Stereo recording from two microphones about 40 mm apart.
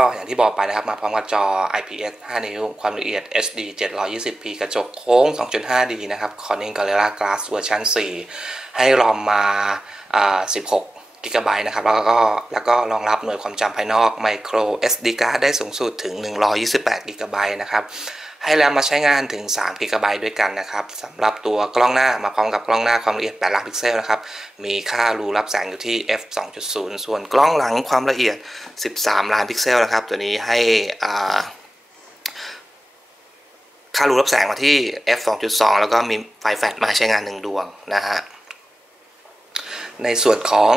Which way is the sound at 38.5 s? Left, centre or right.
Centre.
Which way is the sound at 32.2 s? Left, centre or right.
Centre.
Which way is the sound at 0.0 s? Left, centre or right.
Centre.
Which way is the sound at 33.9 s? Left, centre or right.
Centre.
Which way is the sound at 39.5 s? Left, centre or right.
Centre.